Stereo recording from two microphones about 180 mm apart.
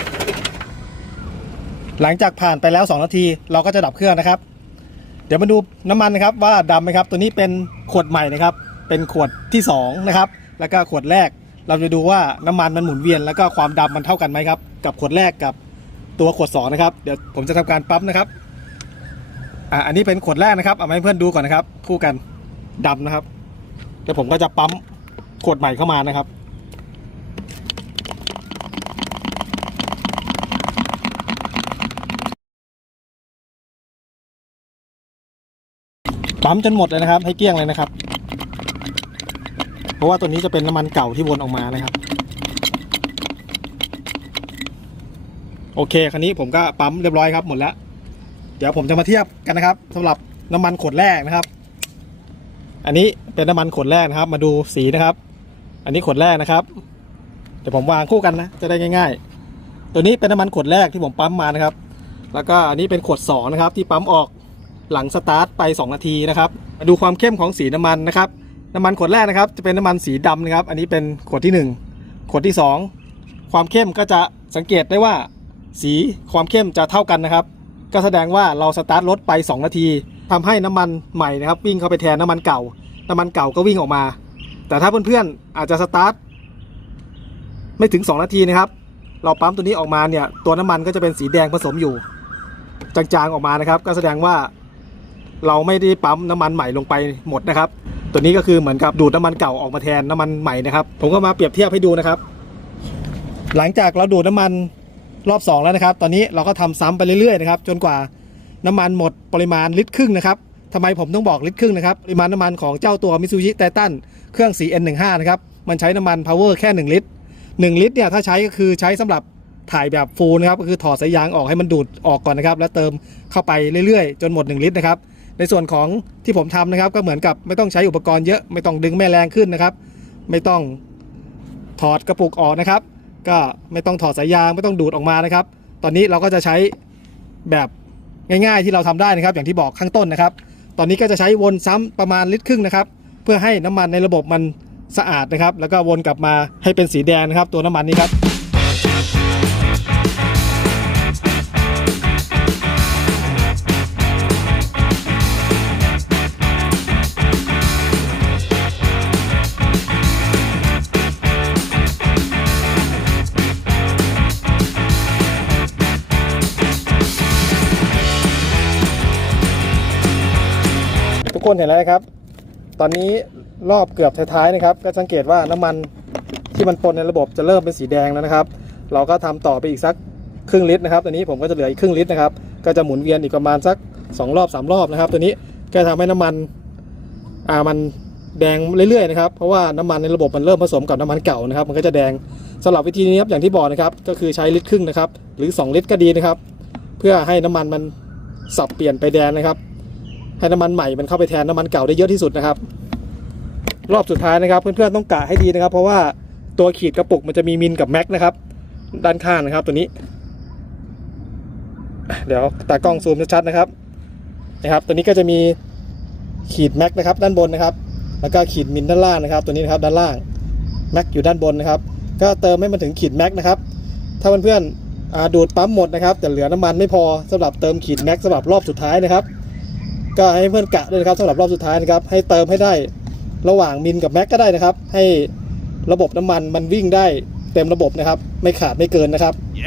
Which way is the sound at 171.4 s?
25° left (ahead or behind).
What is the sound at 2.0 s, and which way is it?
A man's voice, 50° left (ahead or behind).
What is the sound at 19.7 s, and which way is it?
Speech, 70° left (ahead or behind).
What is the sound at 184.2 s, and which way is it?
Speech, 30° left (ahead or behind).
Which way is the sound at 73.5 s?
35° left (ahead or behind).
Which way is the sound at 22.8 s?
50° left (ahead or behind).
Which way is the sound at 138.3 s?
55° left (ahead or behind).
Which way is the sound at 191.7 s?
35° left (ahead or behind).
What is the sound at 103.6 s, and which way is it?
A man's voice, 55° left (ahead or behind).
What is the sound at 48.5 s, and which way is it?
A man's voice, 45° left (ahead or behind).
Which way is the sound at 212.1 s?
5° left (ahead or behind).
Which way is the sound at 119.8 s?
55° left (ahead or behind).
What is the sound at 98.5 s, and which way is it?
A man's voice, 20° left (ahead or behind).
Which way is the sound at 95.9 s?
20° left (ahead or behind).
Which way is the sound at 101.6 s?
25° left (ahead or behind).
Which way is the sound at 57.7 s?
35° left (ahead or behind).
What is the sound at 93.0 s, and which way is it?
A man's voice, 15° left (ahead or behind).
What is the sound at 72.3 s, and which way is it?
Speech, 25° left (ahead or behind).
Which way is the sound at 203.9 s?
5° left (ahead or behind).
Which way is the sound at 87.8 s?
15° left (ahead or behind).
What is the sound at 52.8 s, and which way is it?
A man's voice, 40° left (ahead or behind).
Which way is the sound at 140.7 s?
45° left (ahead or behind).